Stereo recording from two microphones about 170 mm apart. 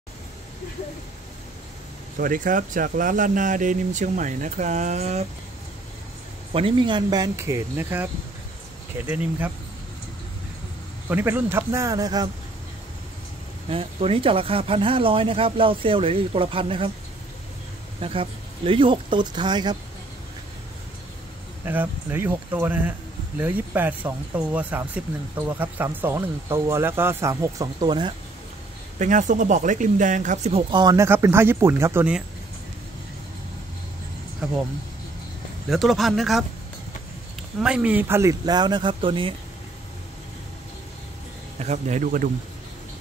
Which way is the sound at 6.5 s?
30° right (ahead or behind).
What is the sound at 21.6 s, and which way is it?
Speech, 10° right (ahead or behind).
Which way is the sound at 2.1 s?
55° right (ahead or behind).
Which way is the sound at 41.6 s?
45° right (ahead or behind).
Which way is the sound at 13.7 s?
35° right (ahead or behind).